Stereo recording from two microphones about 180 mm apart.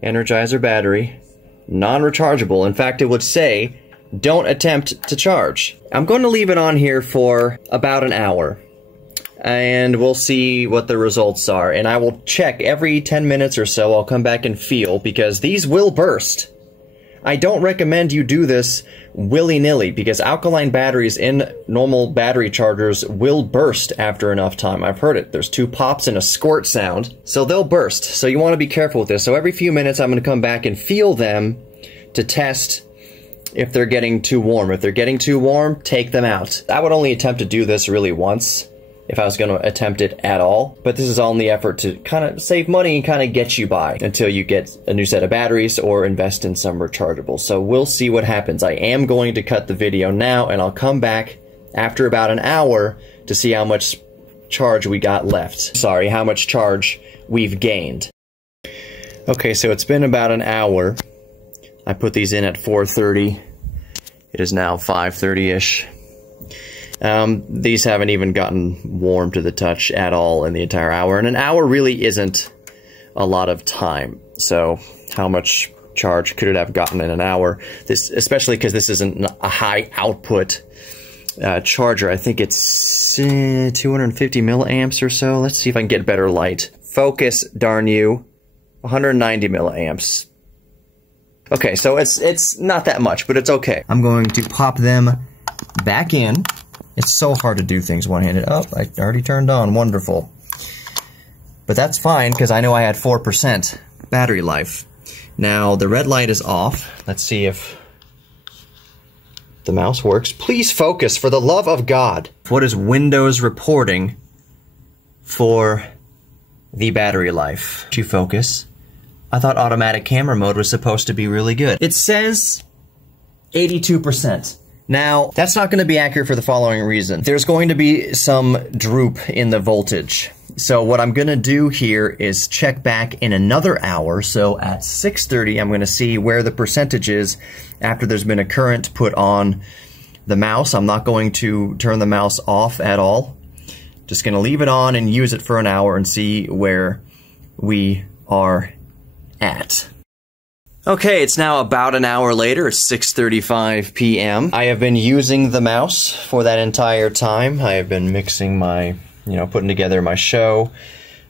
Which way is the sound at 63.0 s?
20° left (ahead or behind).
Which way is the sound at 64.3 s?
5° left (ahead or behind).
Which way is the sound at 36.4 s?
60° right (ahead or behind).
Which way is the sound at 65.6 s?
5° left (ahead or behind).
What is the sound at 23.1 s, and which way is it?
Speech, 10° right (ahead or behind).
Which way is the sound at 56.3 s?
50° right (ahead or behind).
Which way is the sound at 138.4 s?
Centre (ahead or behind).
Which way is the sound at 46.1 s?
5° right (ahead or behind).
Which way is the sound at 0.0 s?
10° right (ahead or behind).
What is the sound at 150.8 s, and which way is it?
Speech, centre (ahead or behind).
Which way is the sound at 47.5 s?
5° right (ahead or behind).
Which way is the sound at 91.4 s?
5° left (ahead or behind).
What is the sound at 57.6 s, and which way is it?
Speech, centre (ahead or behind).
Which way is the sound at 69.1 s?
5° left (ahead or behind).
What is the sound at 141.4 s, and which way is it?
Speech, centre (ahead or behind).